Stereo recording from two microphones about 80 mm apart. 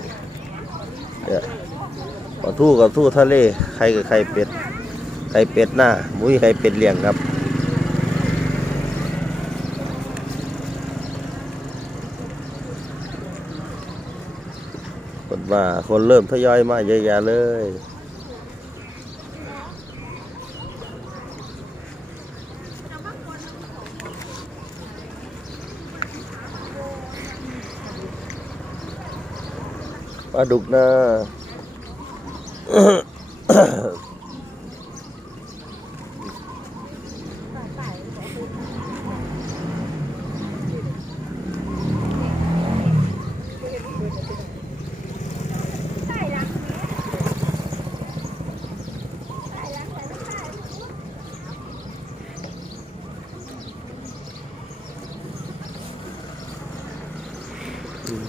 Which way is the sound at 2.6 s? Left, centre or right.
Centre.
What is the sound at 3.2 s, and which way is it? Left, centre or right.
Speech, centre.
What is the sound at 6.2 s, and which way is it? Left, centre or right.
Speech, centre.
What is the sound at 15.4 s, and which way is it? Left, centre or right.
Speech, centre.